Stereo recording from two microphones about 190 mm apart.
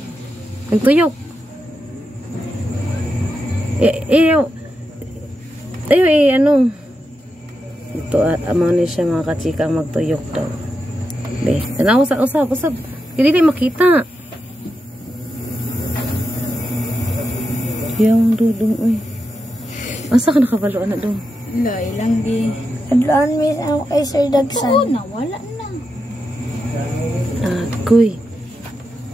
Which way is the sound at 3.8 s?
5° right (ahead or behind).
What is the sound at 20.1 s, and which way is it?
Speech, 5° right (ahead or behind).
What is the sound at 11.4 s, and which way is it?
A woman's voice, 5° right (ahead or behind).